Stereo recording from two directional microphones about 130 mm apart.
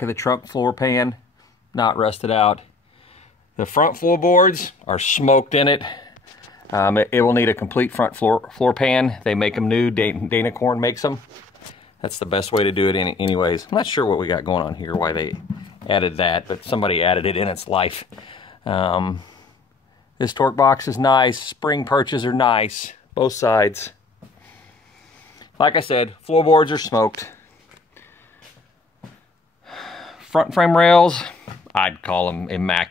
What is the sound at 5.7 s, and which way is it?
Speech, 35° left (ahead or behind).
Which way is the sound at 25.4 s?
35° left (ahead or behind).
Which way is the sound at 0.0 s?
20° left (ahead or behind).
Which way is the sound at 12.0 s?
45° left (ahead or behind).